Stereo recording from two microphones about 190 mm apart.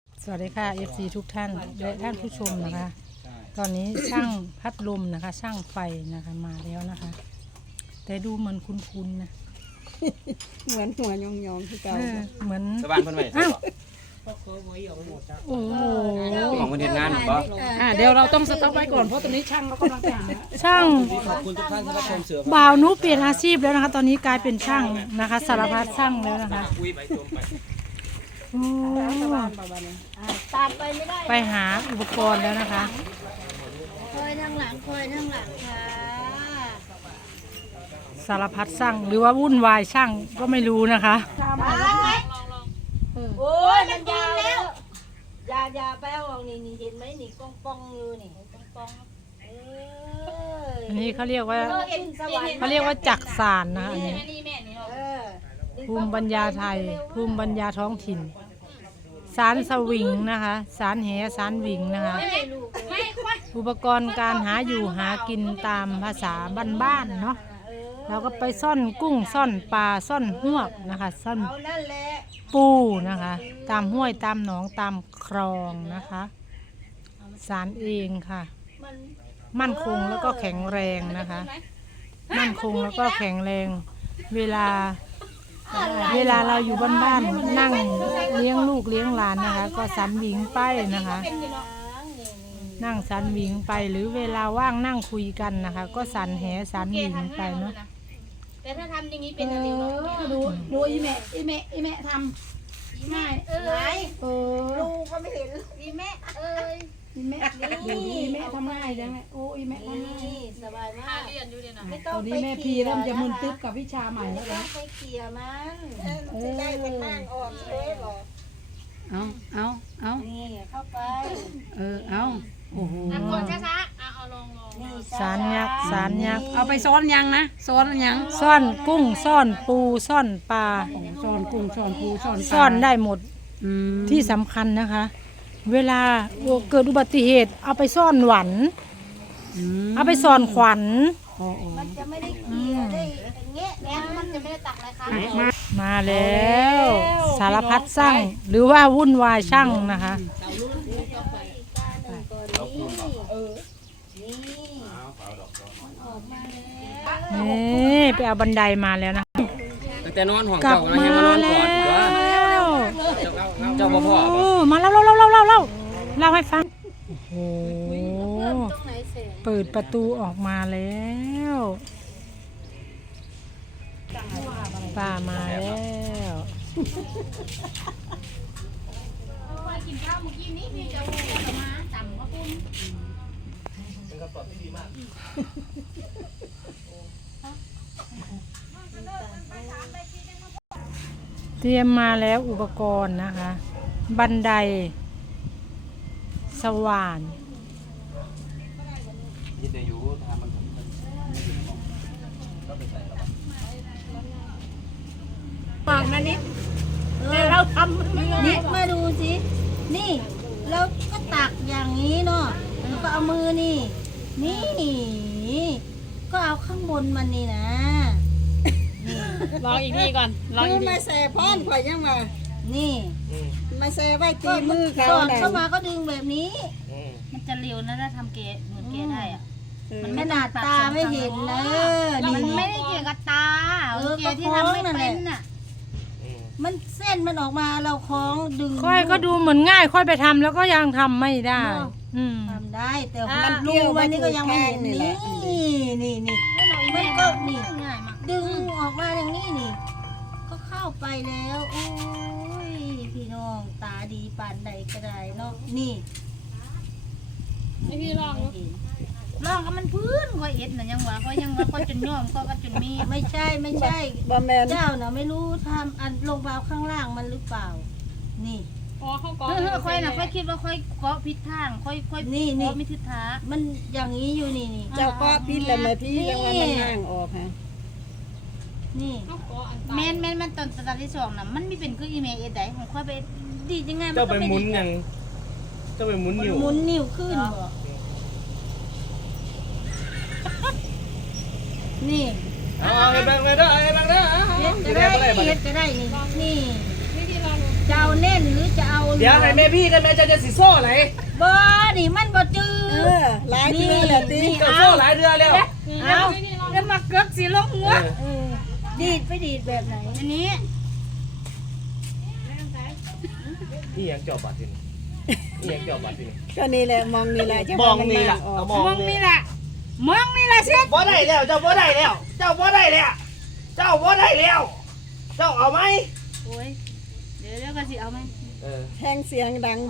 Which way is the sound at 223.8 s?
65° left (ahead or behind).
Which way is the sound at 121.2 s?
20° right (ahead or behind).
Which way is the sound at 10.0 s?
50° left (ahead or behind).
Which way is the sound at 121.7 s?
65° right (ahead or behind).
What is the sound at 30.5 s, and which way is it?
Speech, 15° left (ahead or behind).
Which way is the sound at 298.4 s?
55° right (ahead or behind).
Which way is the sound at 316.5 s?
40° left (ahead or behind).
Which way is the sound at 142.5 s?
5° left (ahead or behind).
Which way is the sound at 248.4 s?
20° left (ahead or behind).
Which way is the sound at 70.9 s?
5° left (ahead or behind).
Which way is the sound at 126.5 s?
60° right (ahead or behind).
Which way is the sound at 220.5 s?
55° left (ahead or behind).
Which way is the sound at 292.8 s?
55° left (ahead or behind).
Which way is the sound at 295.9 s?
60° right (ahead or behind).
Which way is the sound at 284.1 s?
60° left (ahead or behind).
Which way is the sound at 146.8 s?
30° right (ahead or behind).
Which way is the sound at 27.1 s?
50° left (ahead or behind).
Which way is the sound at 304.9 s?
55° left (ahead or behind).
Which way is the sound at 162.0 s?
Centre (ahead or behind).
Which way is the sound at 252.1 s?
10° left (ahead or behind).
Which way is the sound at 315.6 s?
55° left (ahead or behind).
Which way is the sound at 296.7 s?
60° right (ahead or behind).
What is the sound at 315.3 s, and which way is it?
Speech, 40° left (ahead or behind).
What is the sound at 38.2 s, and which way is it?
Speech, 5° left (ahead or behind).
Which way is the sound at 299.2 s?
50° left (ahead or behind).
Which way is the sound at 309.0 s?
10° left (ahead or behind).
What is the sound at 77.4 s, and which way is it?
Speech, centre (ahead or behind).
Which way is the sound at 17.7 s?
65° right (ahead or behind).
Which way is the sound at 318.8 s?
10° right (ahead or behind).